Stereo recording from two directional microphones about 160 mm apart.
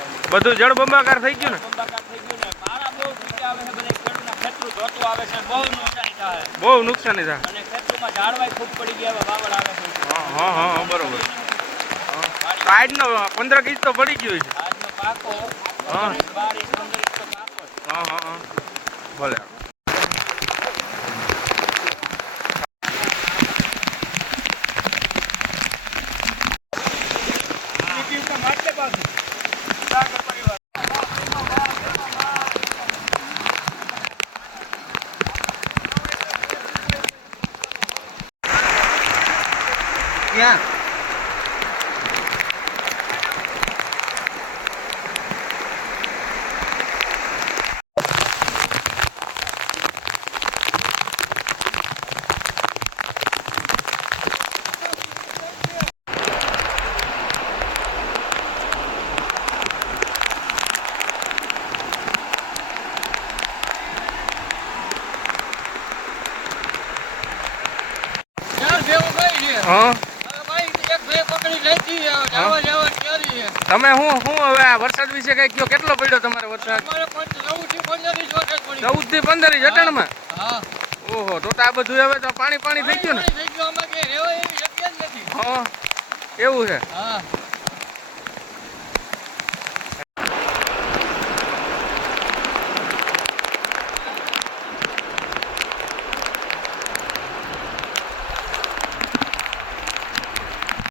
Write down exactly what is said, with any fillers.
બધું જળબંબાકાર થઈ ગયું ને બંબાકાર થઈ ગયું ને પારા બહુ નીચે આવે છે બધે ખેડૂતના ખેતરું જોતું આવે છે બહુ નુકસાની થાય બહુ નુકસાની થાય અને ખેતરમાં ઝાડવાય ખૂબ પડી ગયા વાવડ આવે છે હા હા હા બરોબર આજનો પંદર ઇંચ તો પડી ગયો છે આજનો પાકો હા બાર ઇંચ પંદર ઇંચ તો પાકો હા હા હા ભલે Yeah. Huh? તમે હું હું હવે આ વરસાદ વિશે કઈ કયો કેટલો પડ્યો તમારે વરસાદ ચૌદ થી પંદર ઇંચ અટણમાં ઓહો તો આ બધું હવે તો પાણી પાણી થઈ ગયું ને હા એવું છે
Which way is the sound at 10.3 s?
Centre (ahead or behind).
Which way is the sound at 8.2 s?
10° right (ahead or behind).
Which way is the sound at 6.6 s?
5° right (ahead or behind).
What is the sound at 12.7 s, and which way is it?
Speech, centre (ahead or behind).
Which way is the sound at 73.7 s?
10° left (ahead or behind).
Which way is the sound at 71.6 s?
30° right (ahead or behind).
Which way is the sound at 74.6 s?
5° right (ahead or behind).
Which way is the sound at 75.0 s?
5° left (ahead or behind).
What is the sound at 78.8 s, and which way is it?
Speech, 10° left (ahead or behind).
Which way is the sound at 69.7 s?
15° left (ahead or behind).